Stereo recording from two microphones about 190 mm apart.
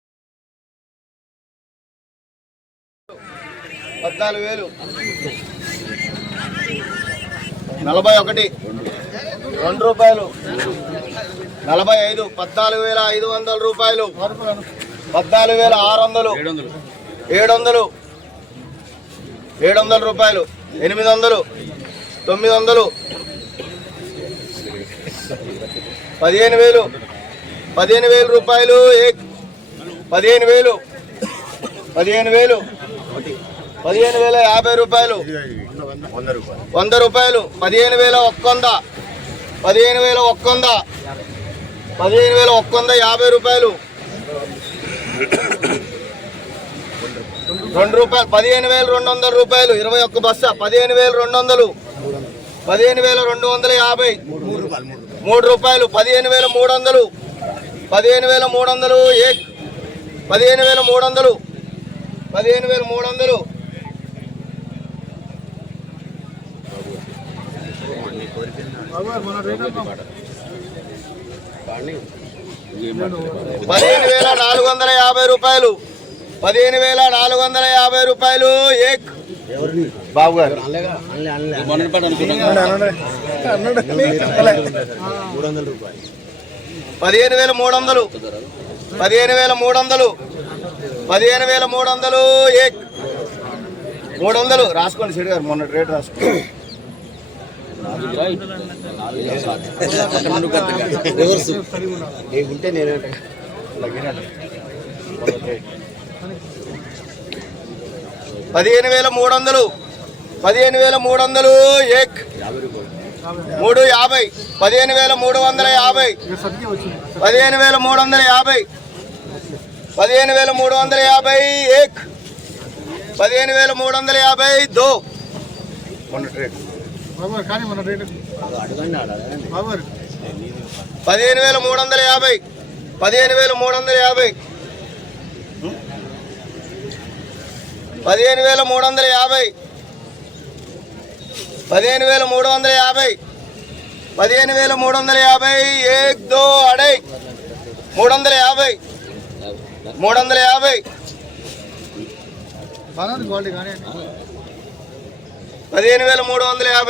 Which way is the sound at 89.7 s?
5° right (ahead or behind).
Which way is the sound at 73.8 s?
45° right (ahead or behind).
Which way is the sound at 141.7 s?
5° right (ahead or behind).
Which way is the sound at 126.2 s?
Centre (ahead or behind).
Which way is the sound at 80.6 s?
40° right (ahead or behind).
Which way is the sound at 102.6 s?
45° right (ahead or behind).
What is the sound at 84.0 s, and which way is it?
A man's voice, 55° right (ahead or behind).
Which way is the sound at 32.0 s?
45° right (ahead or behind).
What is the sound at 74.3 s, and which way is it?
A man's voice, centre (ahead or behind).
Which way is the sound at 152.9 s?
10° right (ahead or behind).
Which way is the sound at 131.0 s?
Centre (ahead or behind).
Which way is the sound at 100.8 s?
45° right (ahead or behind).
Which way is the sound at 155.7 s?
Centre (ahead or behind).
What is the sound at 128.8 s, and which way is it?
Speech, 50° right (ahead or behind).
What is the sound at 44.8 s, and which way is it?
Chuckle, 55° right (ahead or behind).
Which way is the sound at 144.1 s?
20° left (ahead or behind).